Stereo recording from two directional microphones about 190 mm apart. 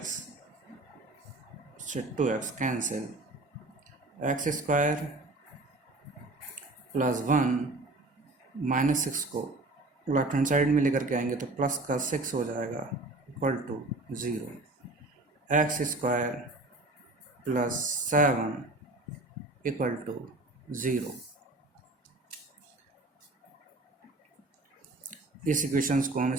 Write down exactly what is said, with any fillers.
set to x cancel, x square plus one minus six को left hand side में लेकर के आएंगे तो प्लस का सिक्स हो जाएगा equal to zero, x square plus seven equal to zero. इस इक्वेशंस को हम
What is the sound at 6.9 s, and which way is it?
Speech, 45° right (ahead or behind).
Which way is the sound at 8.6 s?
45° right (ahead or behind).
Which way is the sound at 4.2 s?
45° right (ahead or behind).